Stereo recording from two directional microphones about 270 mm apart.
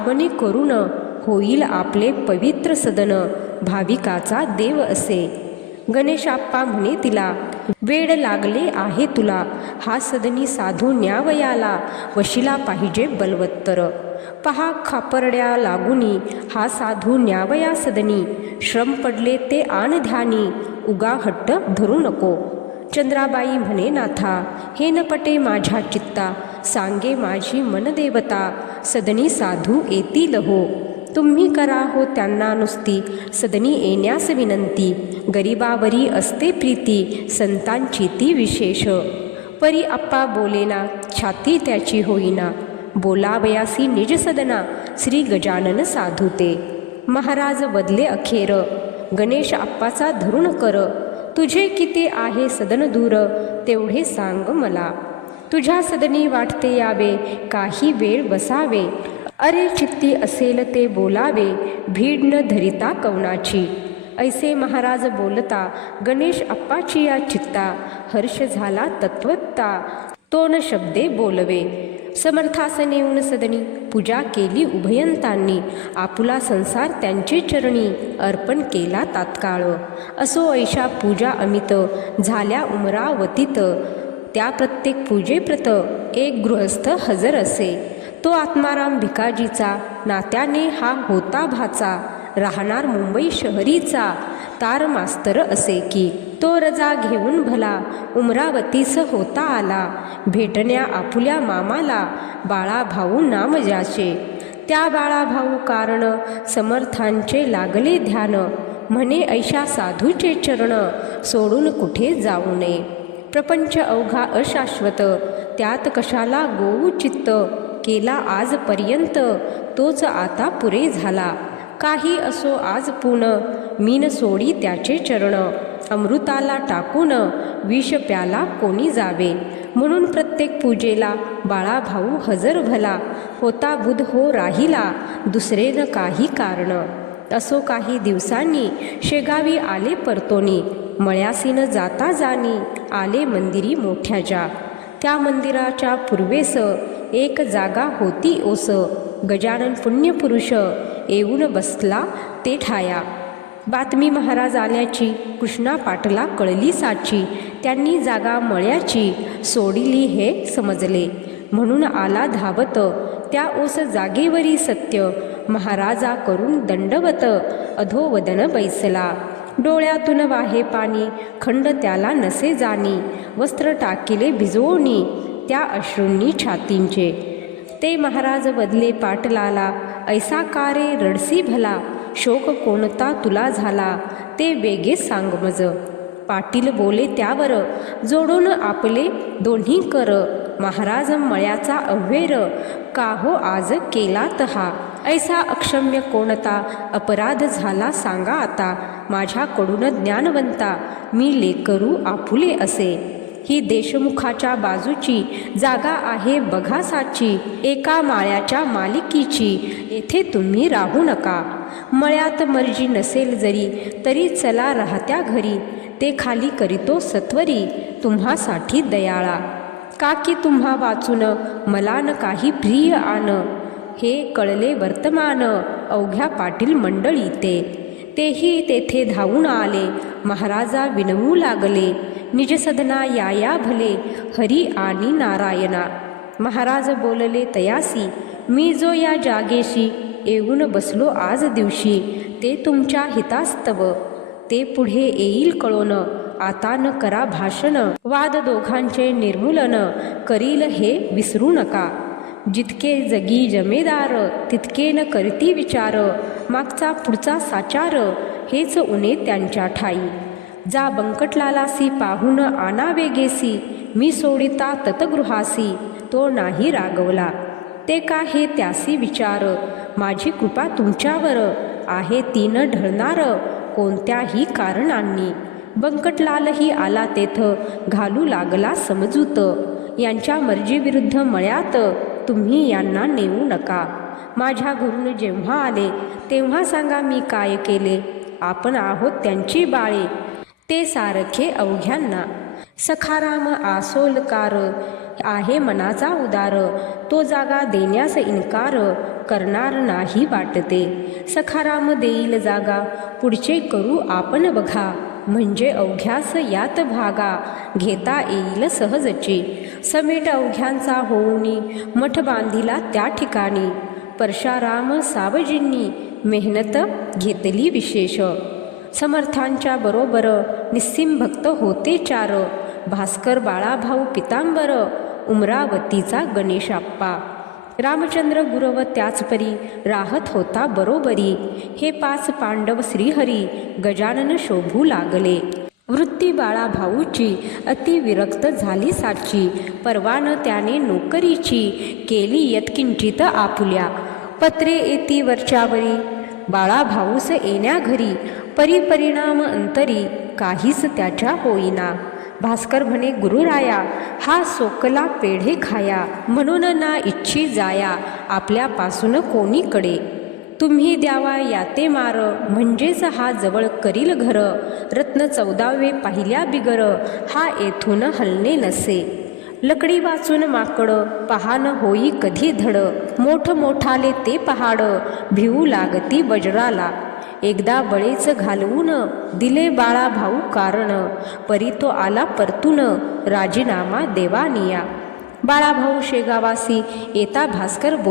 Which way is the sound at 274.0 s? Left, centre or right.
Left.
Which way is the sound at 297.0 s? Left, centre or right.
Left.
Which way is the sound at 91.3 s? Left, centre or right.
Left.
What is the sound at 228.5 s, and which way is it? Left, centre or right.
A woman's voice, left.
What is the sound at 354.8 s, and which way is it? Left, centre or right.
A woman's voice, left.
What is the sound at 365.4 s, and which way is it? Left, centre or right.
A woman's voice, left.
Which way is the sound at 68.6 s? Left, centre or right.
Left.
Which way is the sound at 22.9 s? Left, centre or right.
Left.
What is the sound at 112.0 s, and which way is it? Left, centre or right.
A woman's voice, left.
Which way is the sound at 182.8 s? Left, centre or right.
Left.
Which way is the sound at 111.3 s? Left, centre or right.
Left.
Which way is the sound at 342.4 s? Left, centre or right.
Left.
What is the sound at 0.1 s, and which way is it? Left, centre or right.
A woman's voice, left.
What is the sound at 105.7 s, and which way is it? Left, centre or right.
A woman's voice, left.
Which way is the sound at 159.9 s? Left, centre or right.
Left.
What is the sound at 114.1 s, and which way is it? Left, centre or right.
A woman's voice, left.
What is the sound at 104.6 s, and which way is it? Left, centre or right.
Music, left.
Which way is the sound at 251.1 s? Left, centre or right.
Left.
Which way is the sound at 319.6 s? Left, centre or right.
Left.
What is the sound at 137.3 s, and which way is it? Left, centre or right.
A woman's voice, left.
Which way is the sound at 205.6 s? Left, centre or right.
Left.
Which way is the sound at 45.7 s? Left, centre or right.
Left.